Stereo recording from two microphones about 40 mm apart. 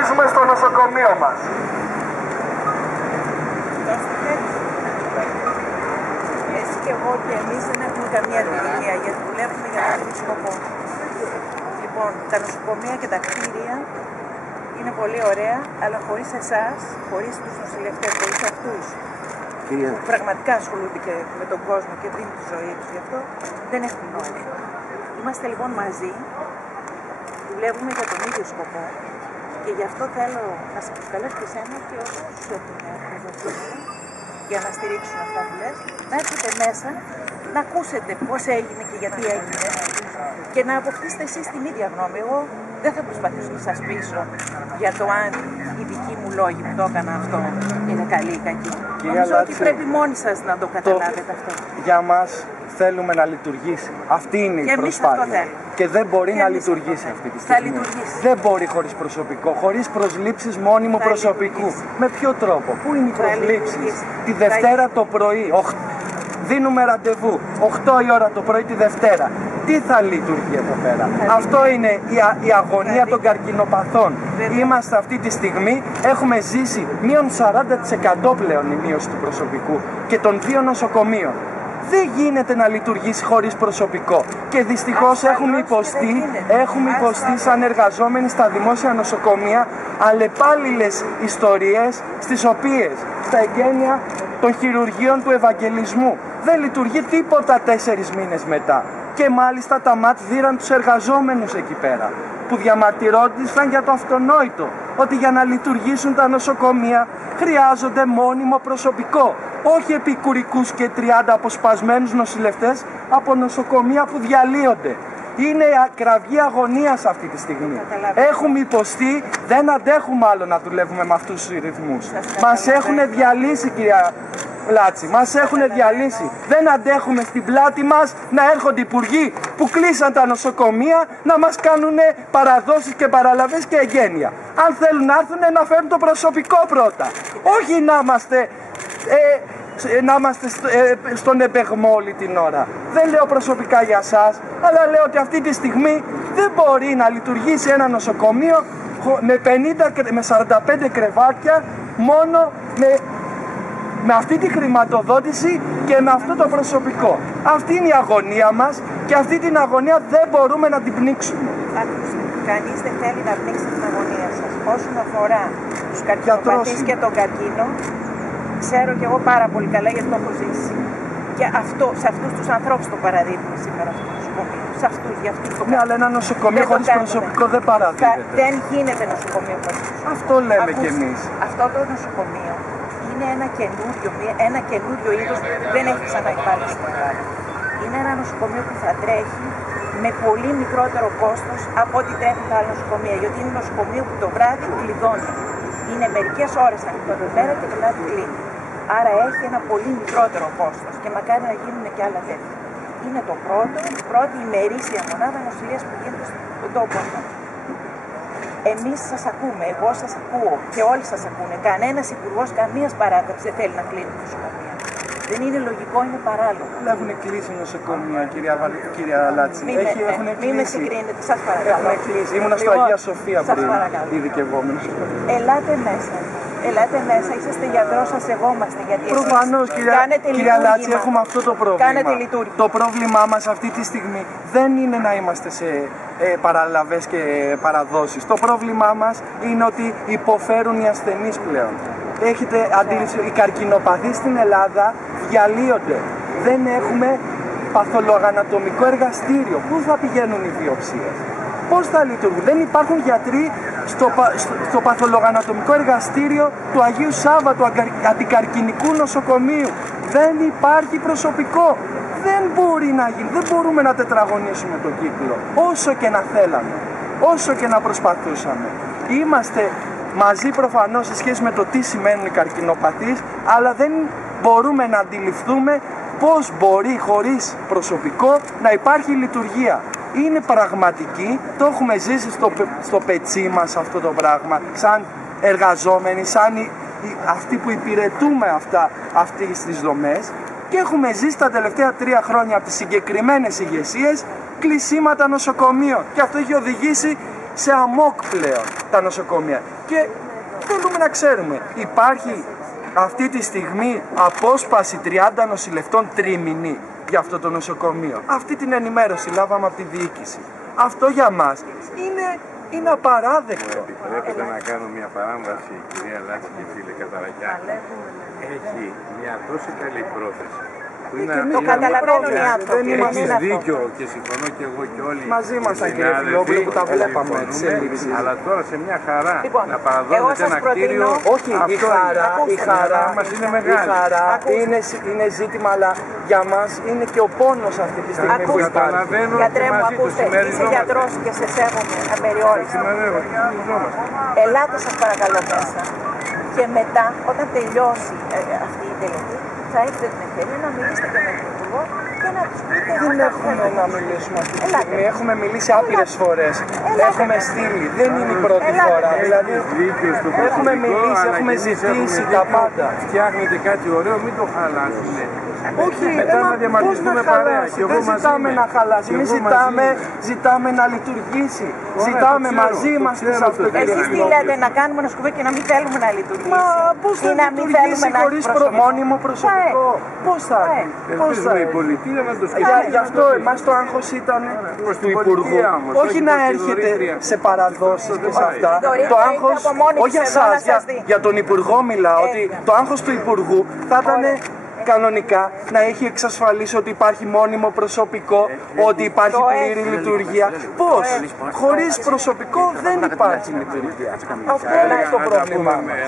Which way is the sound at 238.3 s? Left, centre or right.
Centre.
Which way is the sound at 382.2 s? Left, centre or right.
Centre.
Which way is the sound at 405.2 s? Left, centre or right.
Left.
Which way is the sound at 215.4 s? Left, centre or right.
Centre.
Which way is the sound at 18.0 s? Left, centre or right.
Right.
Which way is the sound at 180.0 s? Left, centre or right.
Centre.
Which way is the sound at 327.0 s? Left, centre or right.
Centre.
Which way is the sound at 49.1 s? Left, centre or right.
Centre.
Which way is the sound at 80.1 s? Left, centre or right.
Centre.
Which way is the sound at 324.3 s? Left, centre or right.
Left.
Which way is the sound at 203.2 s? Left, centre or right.
Centre.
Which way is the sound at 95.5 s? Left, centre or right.
Centre.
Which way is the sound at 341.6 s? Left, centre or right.
Centre.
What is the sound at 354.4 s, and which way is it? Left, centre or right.
Speech, centre.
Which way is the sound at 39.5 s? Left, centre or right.
Centre.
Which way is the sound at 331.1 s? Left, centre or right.
Centre.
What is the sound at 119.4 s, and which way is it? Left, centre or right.
Speech, centre.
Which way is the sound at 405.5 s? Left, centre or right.
Centre.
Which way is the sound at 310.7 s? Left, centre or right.
Centre.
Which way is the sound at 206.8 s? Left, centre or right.
Centre.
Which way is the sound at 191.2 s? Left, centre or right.
Centre.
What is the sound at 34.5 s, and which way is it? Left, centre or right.
Speech, centre.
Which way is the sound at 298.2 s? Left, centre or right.
Centre.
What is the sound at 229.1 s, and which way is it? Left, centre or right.
Speech, centre.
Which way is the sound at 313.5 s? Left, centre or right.
Left.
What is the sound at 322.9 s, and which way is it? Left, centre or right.
Speech, centre.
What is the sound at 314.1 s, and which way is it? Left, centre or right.
Speech, centre.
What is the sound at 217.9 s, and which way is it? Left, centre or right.
Speech, centre.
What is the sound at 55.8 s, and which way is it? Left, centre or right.
Speech, centre.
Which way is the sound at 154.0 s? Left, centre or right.
Centre.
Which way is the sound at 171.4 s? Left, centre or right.
Centre.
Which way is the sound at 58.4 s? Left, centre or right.
Centre.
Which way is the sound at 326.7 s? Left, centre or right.
Centre.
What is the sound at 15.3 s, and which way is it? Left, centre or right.
Speech, centre.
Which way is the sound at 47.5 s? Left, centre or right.
Centre.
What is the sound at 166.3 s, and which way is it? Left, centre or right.
Speech, centre.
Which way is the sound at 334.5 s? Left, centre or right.
Centre.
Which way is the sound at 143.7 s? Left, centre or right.
Centre.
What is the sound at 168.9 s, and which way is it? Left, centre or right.
Speech, centre.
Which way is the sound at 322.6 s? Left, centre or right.
Centre.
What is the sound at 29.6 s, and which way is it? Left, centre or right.
Speech, centre.